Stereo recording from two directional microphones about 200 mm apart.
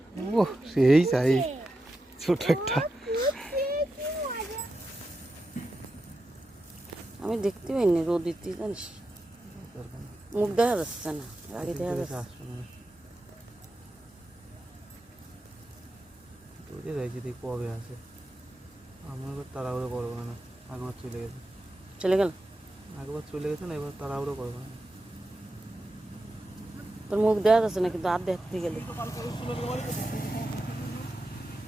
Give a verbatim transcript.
ও সেই চাই ছোট একটা, আমি দেখতে পাইনি রোদ দিতে জানিস, মুখ দেখা যাচ্ছে না, গাড়ি দেখা যাচ্ছে। কবে আসে আমার তাড়াহুড়ো করবো না, আগেবার চলে গেছে চলে গেল আগেবার চলে গেছে না, এবার তাড়াহুড়ো করবো না। তোর মুখ দেখা যাচ্ছে না কিন্তু আর দেখতে গেলে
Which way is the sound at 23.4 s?
5° right (ahead or behind).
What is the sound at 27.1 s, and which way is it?
Speech, 5° right (ahead or behind).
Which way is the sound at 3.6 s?
50° right (ahead or behind).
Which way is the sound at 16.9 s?
5° right (ahead or behind).